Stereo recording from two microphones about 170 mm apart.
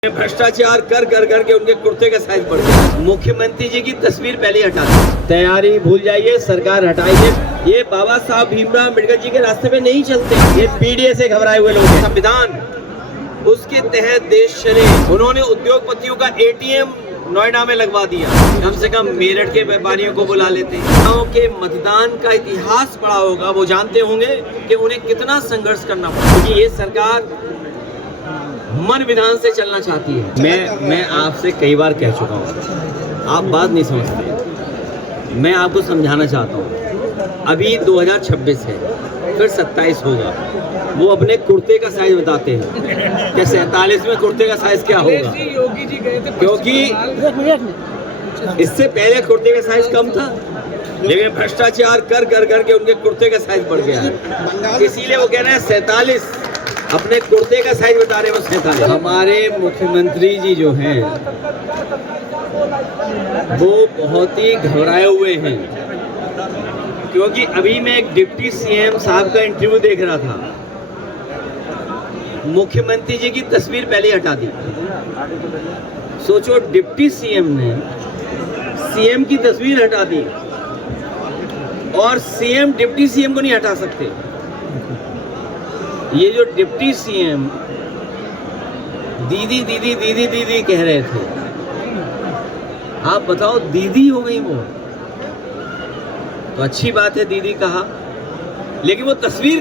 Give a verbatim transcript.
भ्रष्टाचार कर कर करके उनके कुर्ते का साइज बढ़ गया। मुख्यमंत्री जी की तस्वीर पहले हटा दी, तैयारी भूल जाइए, सरकार हटाइए। ये बाबा साहब भीमराव अम्बेडकर जी के रास्ते पे नहीं चलते, ये पीडीए से घबराए हुए लोग। संविधान उसके तहत देश चले। उन्होंने उद्योगपतियों का एटीएम नोएडा में लगवा दिया, कम से कम मेरठ के व्यापारियों को बुला लेते। गाँव के मतदान का इतिहास पढ़ा होगा, वो जानते होंगे कि उन्हें कितना संघर्ष करना पड़ा, क्योंकि ये सरकार मन विधान से चलना चाहती है। मैं मैं आपसे कई बार कह चुका हूँ, आप बात नहीं समझते। मैं आपको समझाना चाहता हूँ, अभी दो हज़ार छब्बीस है, फिर सत्ताईस होगा। वो अपने कुर्ते का साइज बताते हैं कि सैतालीस में कुर्ते का साइज क्या होगा, क्योंकि इससे पहले कुर्ते का साइज कम था, लेकिन भ्रष्टाचार कर कर करके उनके कुर्ते का साइज बढ़ गया है। इसीलिए वो कह रहे हैं सैतालीस, अपने कुर्ते का साइज बता रहे हैं। हमारे मुख्यमंत्री जी जो हैं वो बहुत ही घबराए हुए हैं, क्योंकि अभी मैं एक डिप्टी सीएम साहब का इंटरव्यू देख रहा था। मुख्यमंत्री जी की तस्वीर पहले हटा दी। सोचो, डिप्टी सीएम ने सीएम की तस्वीर हटा दी, और सीएम डिप्टी सीएम को नहीं हटा सकते। ये जो डिप्टी सीएम दीदी दीदी दीदी दीदी कह रहे थे, आप बताओ, दीदी हो गई वो। तो अच्छी बात है, दीदी कहा, लेकिन वो तस्वीर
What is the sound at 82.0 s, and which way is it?
Speech, centre (ahead or behind).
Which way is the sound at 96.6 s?
Centre (ahead or behind).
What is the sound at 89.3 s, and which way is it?
Speech, 5° left (ahead or behind).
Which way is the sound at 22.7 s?
Centre (ahead or behind).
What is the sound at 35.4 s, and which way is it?
Speech, centre (ahead or behind).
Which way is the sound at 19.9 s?
Centre (ahead or behind).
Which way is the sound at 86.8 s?
5° right (ahead or behind).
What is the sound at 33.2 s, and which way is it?
Speech, centre (ahead or behind).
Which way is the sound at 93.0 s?
5° left (ahead or behind).